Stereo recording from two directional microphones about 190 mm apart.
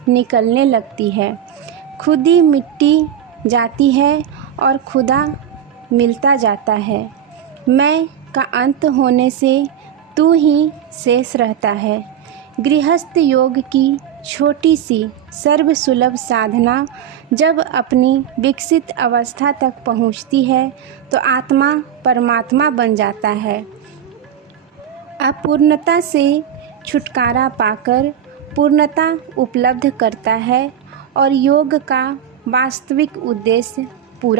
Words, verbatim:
निकलने लगती है। खुद ही मिट्टी जाती है और खुदा मिलता जाता है। मैं का अंत होने से तू ही शेष रहता है। गृहस्थ योग की छोटी सी सर्वसुलभ साधना जब अपनी विकसित अवस्था तक पहुंचती है तो आत्मा परमात्मा बन जाता है। अपूर्णता से छुटकारा पाकर पूर्णता उपलब्ध करता है और योग का वास्तविक उद्देश्य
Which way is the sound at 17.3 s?
70° right (ahead or behind).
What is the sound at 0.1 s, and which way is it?
A woman's voice, 70° right (ahead or behind).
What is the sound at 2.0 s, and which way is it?
A woman's voice, 70° right (ahead or behind).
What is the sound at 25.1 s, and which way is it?
A woman's voice, 65° right (ahead or behind).